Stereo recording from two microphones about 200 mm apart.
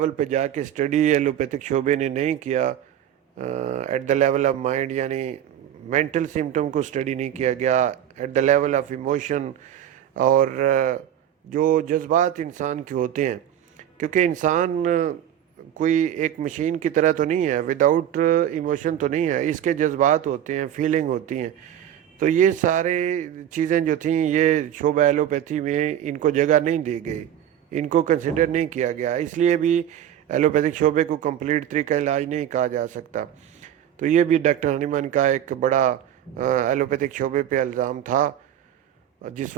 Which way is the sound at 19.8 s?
40° right (ahead or behind).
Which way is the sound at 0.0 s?
35° right (ahead or behind).